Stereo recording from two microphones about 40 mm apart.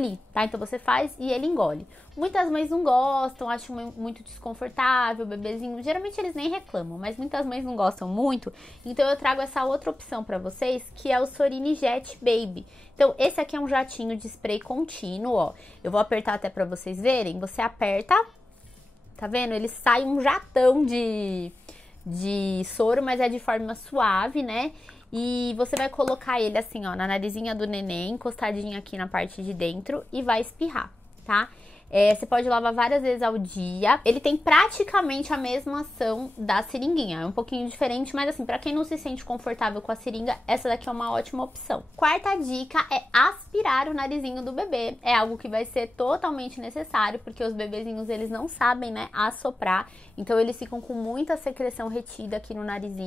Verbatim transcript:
ali, tá? Então você faz e ele engole. Muitas mães não gostam, acham muito desconfortável, o bebezinho, geralmente eles nem reclamam, mas muitas mães não gostam muito, então eu trago essa outra opção pra vocês, que é o Sorini Jet Baby. Então esse aqui é um jatinho de spray contínuo, ó, eu vou apertar até pra vocês verem, você aperta, tá vendo? Ele sai um jatão de, de soro, mas é de forma suave, né? E você vai colocar ele assim, ó, na narizinha do neném, encostadinho aqui na parte de dentro e vai espirrar, tá? É, você pode lavar várias vezes ao dia. Ele tem praticamente a mesma ação da seringuinha. É um pouquinho diferente, mas assim, pra quem não se sente confortável com a seringa, essa daqui é uma ótima opção. Quarta dica é aspirar o narizinho do bebê. É algo que vai ser totalmente necessário, porque os bebezinhos, eles não sabem, né, assoprar. Então, eles ficam com muita secreção retida aqui no narizinho.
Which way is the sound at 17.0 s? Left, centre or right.
Left.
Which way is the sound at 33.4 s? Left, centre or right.
Left.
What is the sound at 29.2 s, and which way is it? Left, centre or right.
A woman's voice, left.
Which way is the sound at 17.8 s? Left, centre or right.
Left.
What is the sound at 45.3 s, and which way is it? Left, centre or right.
A child's voice, centre.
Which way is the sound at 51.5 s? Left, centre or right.
Left.